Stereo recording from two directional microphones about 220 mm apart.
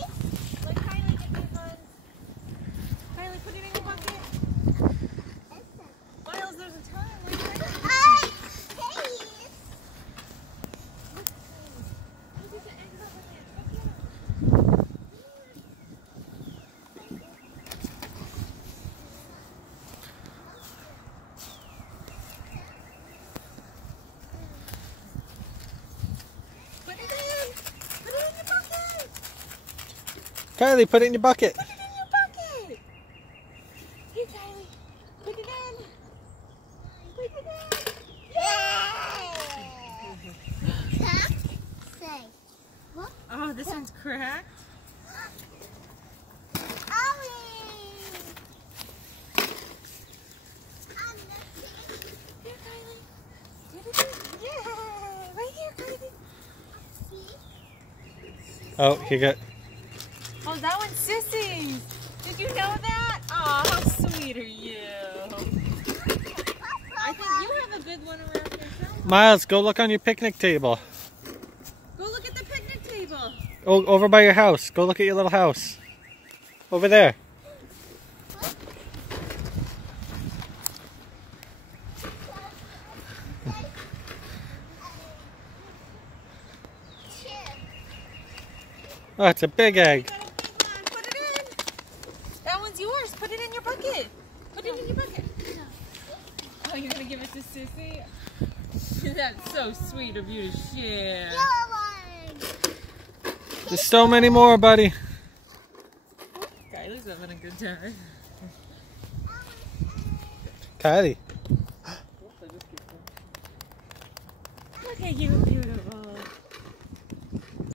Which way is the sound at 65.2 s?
20° left (ahead or behind).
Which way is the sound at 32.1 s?
40° left (ahead or behind).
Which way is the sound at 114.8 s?
50° left (ahead or behind).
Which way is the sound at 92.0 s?
15° left (ahead or behind).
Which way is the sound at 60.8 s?
5° left (ahead or behind).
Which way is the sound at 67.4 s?
55° right (ahead or behind).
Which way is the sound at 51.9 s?
60° left (ahead or behind).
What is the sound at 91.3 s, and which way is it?
Bird, 5° left (ahead or behind).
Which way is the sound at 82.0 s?
10° left (ahead or behind).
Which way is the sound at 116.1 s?
5° left (ahead or behind).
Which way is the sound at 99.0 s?
50° left (ahead or behind).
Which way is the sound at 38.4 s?
5° left (ahead or behind).